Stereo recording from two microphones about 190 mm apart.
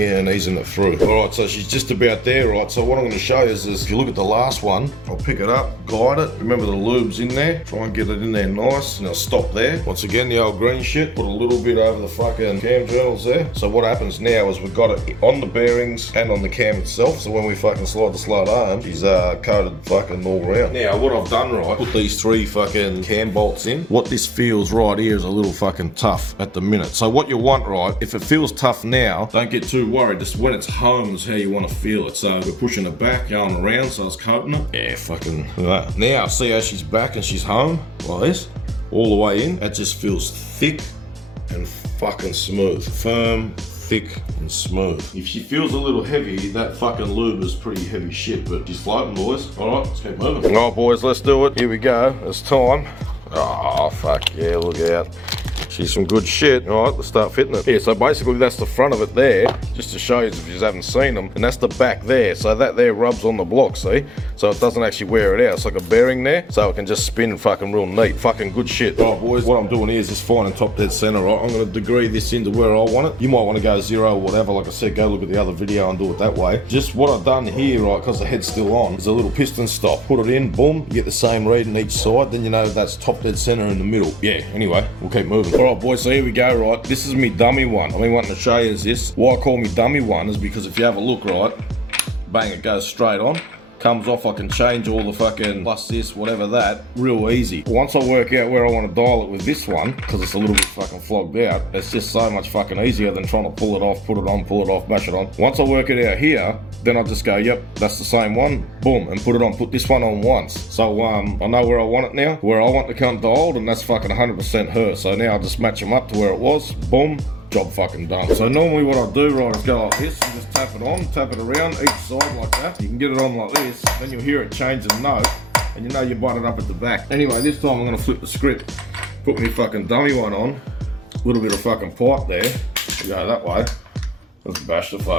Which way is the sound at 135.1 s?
40° right (ahead or behind).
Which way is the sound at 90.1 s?
60° right (ahead or behind).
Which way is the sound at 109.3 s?
55° right (ahead or behind).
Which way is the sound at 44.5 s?
45° right (ahead or behind).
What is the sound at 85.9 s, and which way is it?
Speech, 55° right (ahead or behind).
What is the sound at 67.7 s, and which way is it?
Speech, centre (ahead or behind).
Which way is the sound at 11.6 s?
60° right (ahead or behind).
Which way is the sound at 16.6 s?
55° right (ahead or behind).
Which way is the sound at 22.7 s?
25° right (ahead or behind).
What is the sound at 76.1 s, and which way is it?
Speech, 45° right (ahead or behind).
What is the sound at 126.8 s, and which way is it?
Speech, 60° right (ahead or behind).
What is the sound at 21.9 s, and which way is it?
Speech, 40° right (ahead or behind).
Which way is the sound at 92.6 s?
60° right (ahead or behind).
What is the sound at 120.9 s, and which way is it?
Speech, 60° right (ahead or behind).